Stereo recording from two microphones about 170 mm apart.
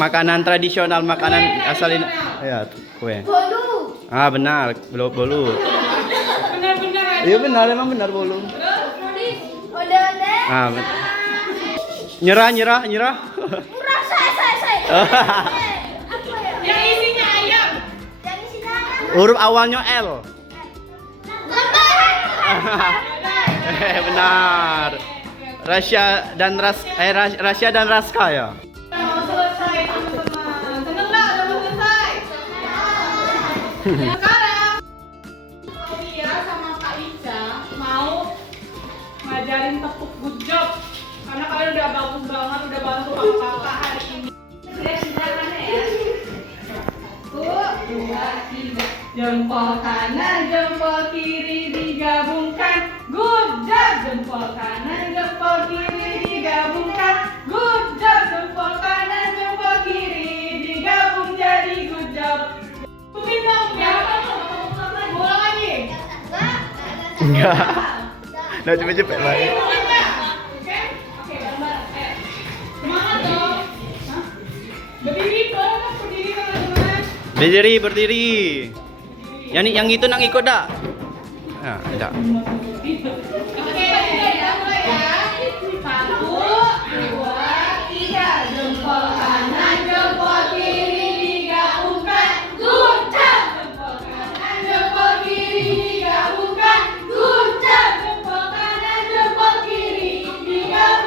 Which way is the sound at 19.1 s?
15° left (ahead or behind).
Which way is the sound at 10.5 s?
10° left (ahead or behind).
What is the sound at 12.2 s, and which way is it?
Speech, 5° left (ahead or behind).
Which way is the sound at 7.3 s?
15° left (ahead or behind).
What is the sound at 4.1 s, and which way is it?
Speech, 10° left (ahead or behind).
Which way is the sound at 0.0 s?
5° left (ahead or behind).